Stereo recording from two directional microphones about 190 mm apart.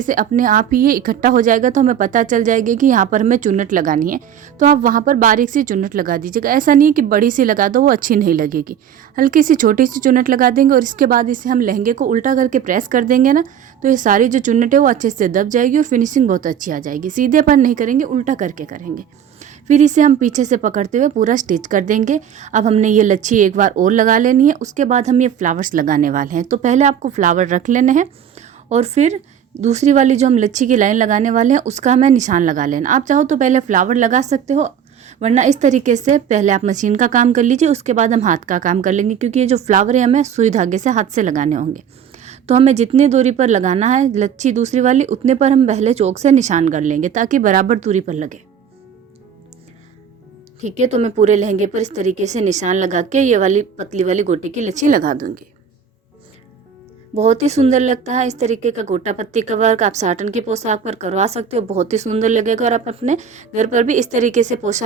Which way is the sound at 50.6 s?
35° right (ahead or behind).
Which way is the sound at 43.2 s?
35° right (ahead or behind).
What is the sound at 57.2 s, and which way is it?
A woman's voice, 35° right (ahead or behind).